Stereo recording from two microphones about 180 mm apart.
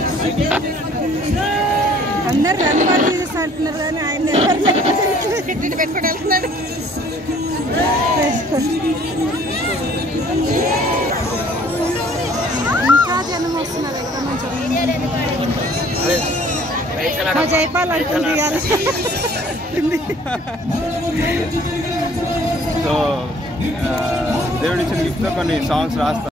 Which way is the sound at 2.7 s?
45° right (ahead or behind).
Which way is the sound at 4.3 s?
25° right (ahead or behind).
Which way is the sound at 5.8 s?
55° right (ahead or behind).